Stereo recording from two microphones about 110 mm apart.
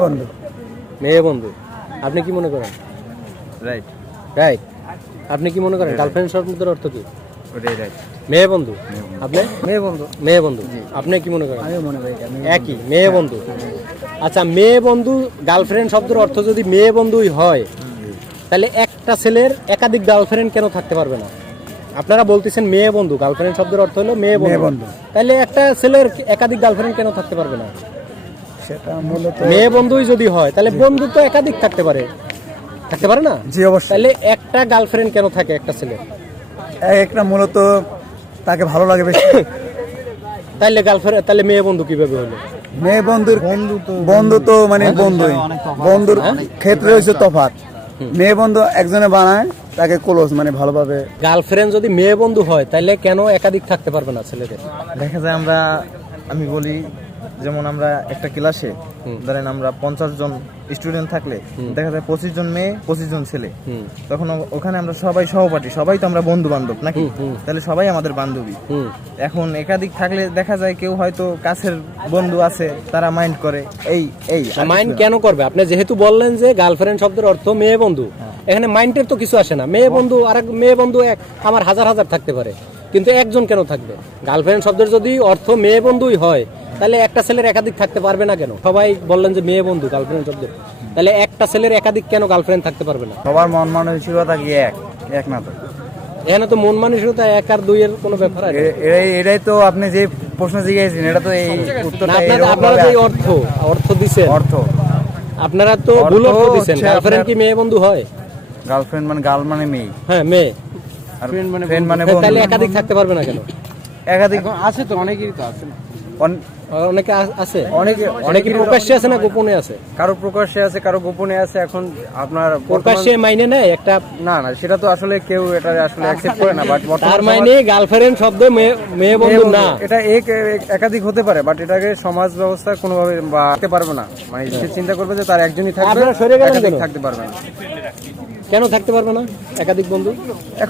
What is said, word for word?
বন্ধু মেয়ে বন্ধু আপনি কি মনে করেন? রাইট রাইট আপনি কি মনে করেন গার্লফ্রেন্ড শব্দের অর্থ কি? ওটাই রাইট। মেয়ে বন্ধু আপনি? মেয়ে বন্ধু মেয়ে বন্ধু আপনি কি মনে করেন? আমি মনে করি একই মেয়ে বন্ধু। আচ্ছা মেয়ে বন্ধু গার্লফ্রেন্ড শব্দের অর্থ যদি মেয়ে বন্ধুই হয় তাহলে একটা ছেলের একাধিক গার্লফ্রেন্ড কেন থাকতে পারবে না? আপনারা বলতেছেন মেয়ে বন্ধু, গার্লফ্রেন্ড শব্দের অর্থ হলো মেয়ে বন্ধু, তাহলে একটা ছেলের একাধিক গার্লফ্রেন্ড কেন থাকতে পারবে না? সেটা মূলত মেয়ে বন্ধুই যদি হয় তাহলে বন্ধু তো একাধিক থাকতে পারে, থাকতে পারে না? জি অবশ্যই। তাহলে একটা গার্লফ্রেন্ড কেন থাকে একটা ছেলে? একটা মূলত তাকে ভালো লাগে বেশি। তাহলে গার্লফ্রেন্ড তাহলে মেয়ে বন্ধু কিভাবে হলো? মেয়ে বন্ধুর বন্ধু তো মানে বন্ধুই, বন্ধুর ক্ষেত্রে হচ্ছে তফাৎ। মেয়ে বন্ধু একজনে বানায় তাকে ক্লোজ মানে ভালোভাবে। গার্লফ্রেন্ড যদি মেয়ে বন্ধু হয় তাহলে কেন একাধিক থাকতে পারবে না ছেলেদের? দেখা যায় আমরা আমি বলি যেমন আমরা একটা ক্লাসে ধরেন আমরা পঞ্চাশ জন স্টুডেন্ট থাকলে দেখা যায় পঁচিশ জন মেয়ে পঁচিশ জন ছেলে, তখন ওখানে আমরা সবাই সহপাঠী, সবাই তো আমরা বন্ধু বান্ধব নাকি, তাহলে সবাই আমাদের বান্ধবী। এখন একাধিক থাকলে দেখা যায় কেউ হয়তো কাছের বন্ধু আছে তারা মাইন্ড করে, এই এই মাইন্ড কেন করবে? আপনি যেহেতু বললেন যে গার্লফ্রেন্ড শব্দের অর্থ মেয়ে বন্ধু, এখানে মাইন্ডের তো কিছু আসে না। মেয়ে বন্ধু আর এক মেয়ে বন্ধু এক আমার হাজার হাজার থাকতে পারে, কিন্তু একজন কেন থাকবে? গার্লফ্রেন্ড শব্দের যদি অর্থ মেয়ে বন্ধুই হয় তাহলে একটা ছেলের একাধিক থাকতে পারবে না কেন? সবাই বললেন যে মেয়ে বন্ধু গার্লফ্রেন্ড শব্দের, তাহলে একটা ছেলের একাধিক কেন গার্লফ্রেন্ড থাকতে পারবে না? সবার মন মানসিকতা কি এক এক না? তো এখানে তো মন মানসিকতা এক আর দুই এর কোনো ব্যাপার আছে? এটাই এটাই তো আপনি যে প্রশ্ন জিজ্ঞাসেন এটা তো এই উত্তরটা আপনারা যে অর্থ অর্থ দিবেন, অর্থ আপনারা তো ভুল অর্থ দিবেন। গার্লফ্রেন্ড কি মেয়ে বন্ধু হয়? গার্লফ্রেন্ড মানে গার্ল মানে মেয়ে, হ্যাঁ মেয়ে, আর ফ্রেন্ড মানে বন্ধু, তাহলে একাধিক থাকতে পারবে না কেন? একাধিক আছে তো, অনেকেরই তো আছে, অনেকে আছে, অনেকে অনেকে প্রকাশ্যে আছে না গোপনে আছে? কারো প্রকাশ্যে আছে, কারো গোপনে আছে। এখন আপনার প্রকাশ্যে মাইনে নেয় একটা, না না সেটা তো আসলে কেউ এটা আসলে অ্যাকসেপ্ট করে না। বাট তার মানে গার্লফ্রেন্ড শব্দ মেয়ে বন্ধু না, এটা এক একাধিক হতে পারে, বাট এটাকে সমাজ ব্যবস্থা কোনোভাবে বাড়তে পারবে না। মানে সে চিন্তা করবে যে তার একজনই থাকবে, একাধিক থাকতে পারবে না। কেন থাকতে পারবে না একাধিক বন্ধু? এখন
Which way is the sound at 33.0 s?
45° right (ahead or behind).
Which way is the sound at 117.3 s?
60° right (ahead or behind).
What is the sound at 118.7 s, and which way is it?
A man's voice, 60° right (ahead or behind).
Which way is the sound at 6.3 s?
35° right (ahead or behind).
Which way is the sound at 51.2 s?
50° right (ahead or behind).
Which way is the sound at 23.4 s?
45° right (ahead or behind).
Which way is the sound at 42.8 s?
35° right (ahead or behind).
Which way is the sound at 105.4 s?
60° right (ahead or behind).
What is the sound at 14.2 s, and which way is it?
A man's voice, 45° right (ahead or behind).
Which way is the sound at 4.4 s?
30° right (ahead or behind).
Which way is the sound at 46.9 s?
40° right (ahead or behind).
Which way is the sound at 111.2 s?
30° right (ahead or behind).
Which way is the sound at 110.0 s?
55° right (ahead or behind).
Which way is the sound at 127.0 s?
60° right (ahead or behind).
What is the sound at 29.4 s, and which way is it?
A man's voice, 40° right (ahead or behind).